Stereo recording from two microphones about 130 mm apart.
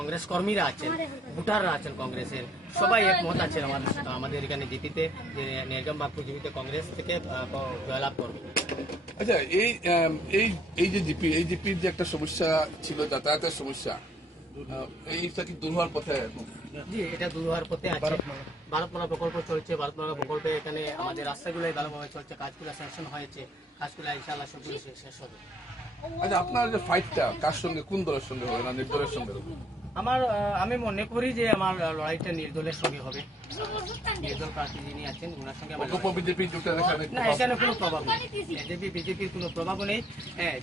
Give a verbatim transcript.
কংগ্রেস কর্মীরা আছেন, ভোটাররা আছেন কংগ্রেসের, সবাই একমত আছেন আমাদের আমাদের এখানে জিপিতে, যে নেরগাম বাগপুর জিপিতে কংগ্রেস থেকে জয়লাভ করবে। আচ্ছা, এই এই এই যে জিপি এই জিপির যে একটা সমস্যা ছিল, যাতায়াতের সমস্যা, এইটা কি দূর হওয়ার পথে? জি, এটা দূর হওয়ার পথে আছে। ভারতমালা প্রকল্প চলছে, ভারতমালা প্রকল্পে এখানে আমাদের রাস্তাগুলোই ভালোভাবে চলছে, কাজগুলো স্যাংশন হয়েছে, কাজগুলো ইনশাআল্লাহ সবগুলো শেষ হবে। আচ্ছা, আপনার যে ফাইটটা কার সঙ্গে, কোন দলের সঙ্গে হবে না নির্দলের সঙ্গে? আমার আমি মনে করি যে আমার লড়াইটা নির্দলের সঙ্গে হবে। নির্দল প্রার্থী যিনি আছেন ওনার সঙ্গে বিজেপি না, এখানে কোনো প্রভাব নেই, বিজেপি বিজেপির কোনো প্রভাবও নেই।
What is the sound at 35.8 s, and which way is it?
Speech, 20° left (ahead or behind).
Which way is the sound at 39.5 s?
Centre (ahead or behind).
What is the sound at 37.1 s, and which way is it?
A man's voice, centre (ahead or behind).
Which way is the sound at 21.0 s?
20° left (ahead or behind).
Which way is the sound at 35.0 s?
Centre (ahead or behind).